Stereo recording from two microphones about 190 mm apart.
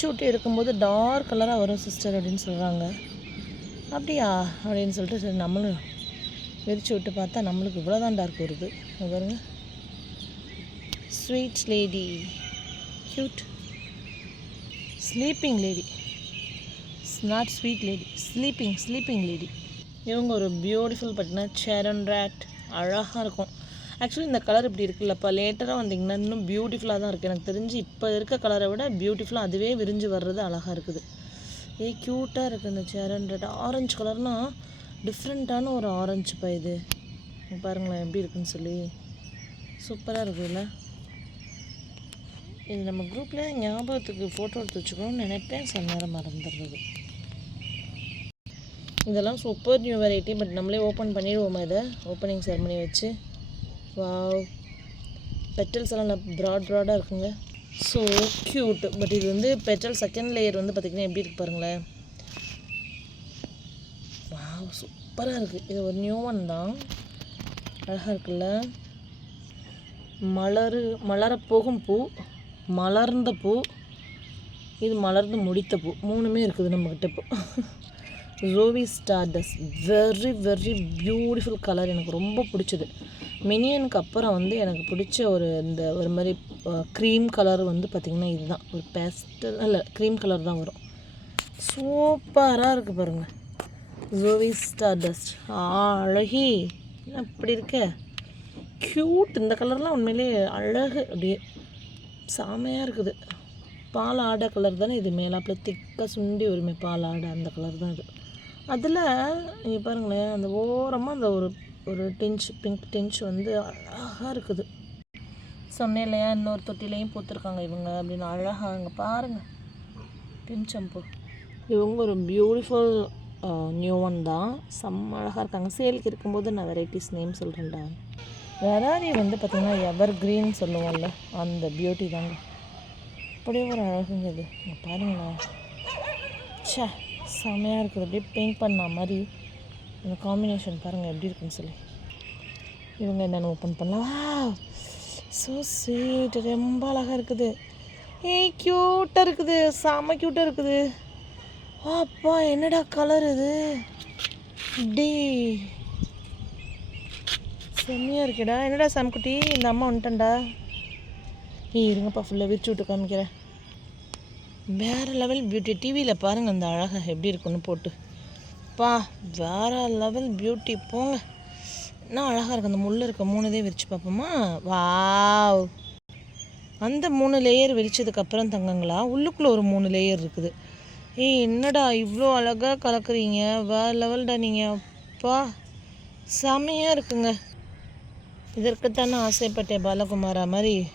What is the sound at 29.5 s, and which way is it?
Speech, 15° left (ahead or behind).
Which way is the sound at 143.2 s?
15° left (ahead or behind).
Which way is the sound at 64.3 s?
5° left (ahead or behind).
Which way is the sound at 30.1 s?
Centre (ahead or behind).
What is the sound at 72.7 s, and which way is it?
Speech, 10° left (ahead or behind).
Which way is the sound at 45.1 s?
5° right (ahead or behind).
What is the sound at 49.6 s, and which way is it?
Speech, 15° left (ahead or behind).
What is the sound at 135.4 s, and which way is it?
Fowl, 30° left (ahead or behind).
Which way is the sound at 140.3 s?
10° left (ahead or behind).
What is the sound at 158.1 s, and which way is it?
Speech, 10° left (ahead or behind).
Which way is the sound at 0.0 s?
10° left (ahead or behind).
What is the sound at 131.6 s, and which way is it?
A woman's voice, 25° left (ahead or behind).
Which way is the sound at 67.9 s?
20° left (ahead or behind).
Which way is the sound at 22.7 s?
5° left (ahead or behind).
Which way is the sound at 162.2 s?
25° left (ahead or behind).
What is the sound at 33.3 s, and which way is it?
Speech, 5° left (ahead or behind).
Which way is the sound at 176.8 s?
Centre (ahead or behind).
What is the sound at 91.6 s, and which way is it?
Speech, 10° left (ahead or behind).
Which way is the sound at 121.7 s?
10° left (ahead or behind).